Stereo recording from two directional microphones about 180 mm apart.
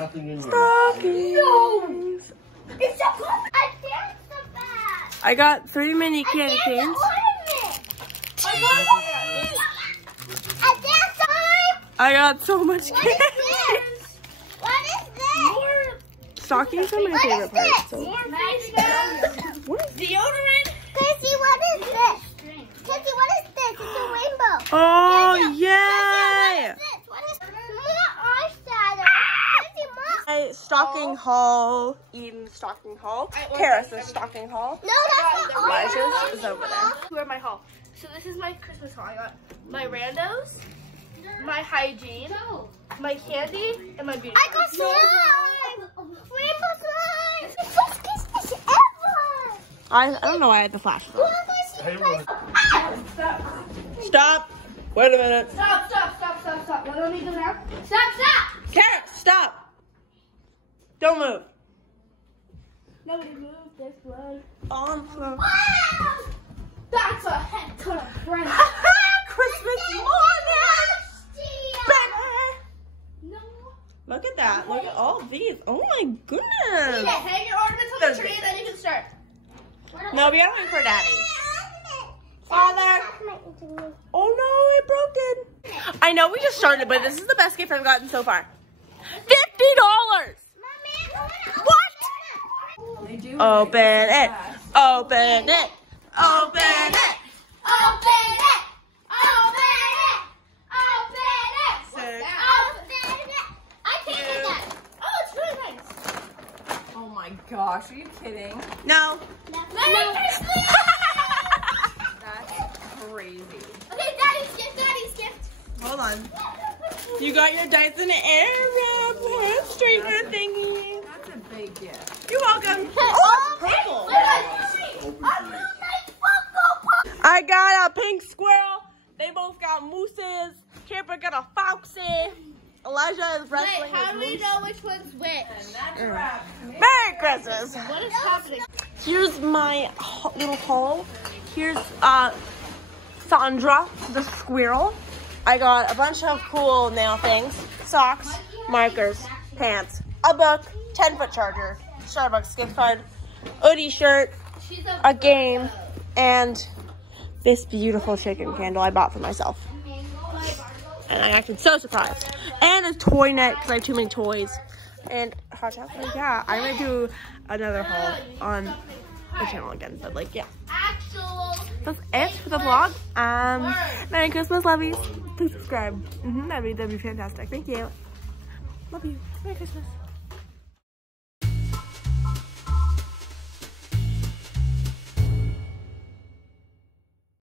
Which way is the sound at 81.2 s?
35° right (ahead or behind).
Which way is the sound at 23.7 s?
Centre (ahead or behind).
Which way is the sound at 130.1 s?
35° right (ahead or behind).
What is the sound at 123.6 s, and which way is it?
Speech, 35° right (ahead or behind).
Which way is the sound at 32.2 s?
5° right (ahead or behind).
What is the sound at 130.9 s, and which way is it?
A woman's voice, 5° left (ahead or behind).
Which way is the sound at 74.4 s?
45° right (ahead or behind).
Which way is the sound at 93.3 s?
10° right (ahead or behind).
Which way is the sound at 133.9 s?
45° right (ahead or behind).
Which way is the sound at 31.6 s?
35° right (ahead or behind).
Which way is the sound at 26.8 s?
25° right (ahead or behind).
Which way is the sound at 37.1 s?
10° left (ahead or behind).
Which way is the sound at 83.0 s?
15° right (ahead or behind).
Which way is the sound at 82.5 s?
35° right (ahead or behind).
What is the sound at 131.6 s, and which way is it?
A woman's voice, 25° right (ahead or behind).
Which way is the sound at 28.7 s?
10° left (ahead or behind).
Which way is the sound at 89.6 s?
20° left (ahead or behind).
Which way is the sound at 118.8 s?
30° right (ahead or behind).